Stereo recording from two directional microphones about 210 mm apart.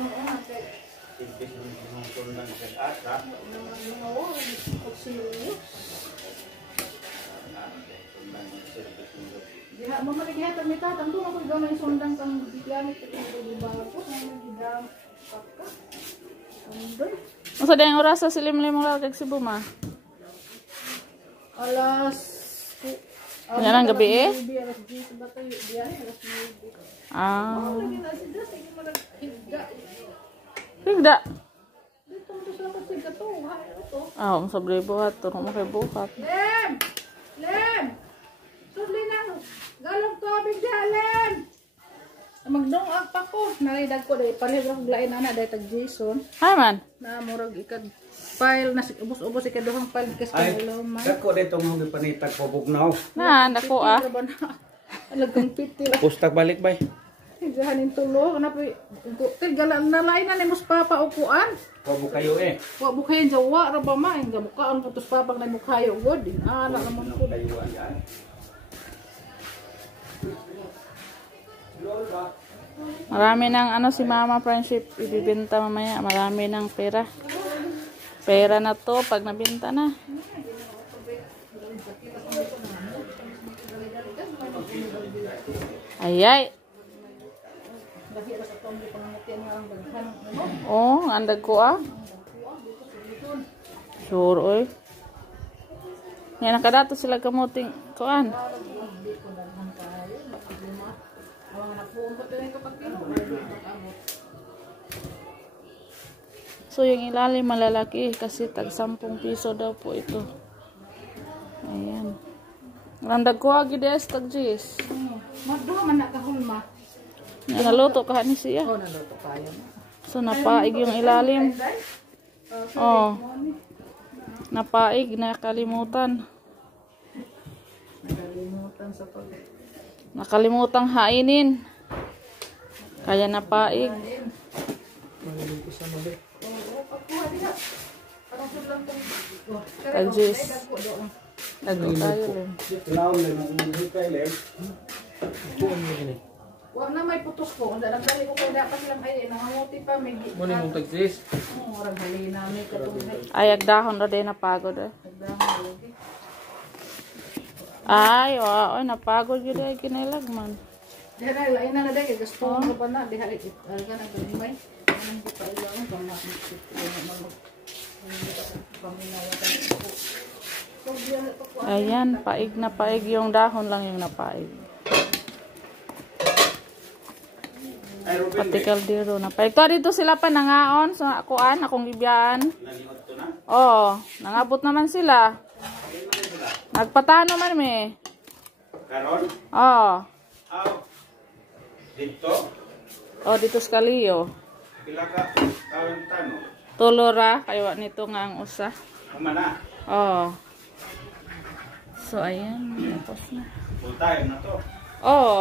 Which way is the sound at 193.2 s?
15° left (ahead or behind).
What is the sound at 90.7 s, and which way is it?
A woman's voice, 10° left (ahead or behind).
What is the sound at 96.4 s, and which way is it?
A woman's voice, 10° left (ahead or behind).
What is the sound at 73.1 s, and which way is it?
A woman's voice, 10° left (ahead or behind).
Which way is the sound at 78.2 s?
5° right (ahead or behind).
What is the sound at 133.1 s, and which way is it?
Speech, 5° left (ahead or behind).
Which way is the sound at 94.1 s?
10° left (ahead or behind).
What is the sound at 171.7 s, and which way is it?
Speech, 5° left (ahead or behind).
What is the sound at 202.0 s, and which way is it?
Speech, centre (ahead or behind).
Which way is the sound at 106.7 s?
Centre (ahead or behind).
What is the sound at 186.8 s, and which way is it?
Speech, 10° left (ahead or behind).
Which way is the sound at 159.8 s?
10° left (ahead or behind).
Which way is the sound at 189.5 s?
10° left (ahead or behind).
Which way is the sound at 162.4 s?
15° left (ahead or behind).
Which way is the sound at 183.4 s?
10° left (ahead or behind).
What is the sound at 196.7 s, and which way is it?
Speech, 5° left (ahead or behind).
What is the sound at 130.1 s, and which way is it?
A woman's voice, 5° left (ahead or behind).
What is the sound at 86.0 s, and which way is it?
A woman's voice, 5° left (ahead or behind).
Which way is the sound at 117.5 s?
5° left (ahead or behind).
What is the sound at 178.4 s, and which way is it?
Speech, 5° left (ahead or behind).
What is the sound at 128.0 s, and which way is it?
Speech, 55° left (ahead or behind).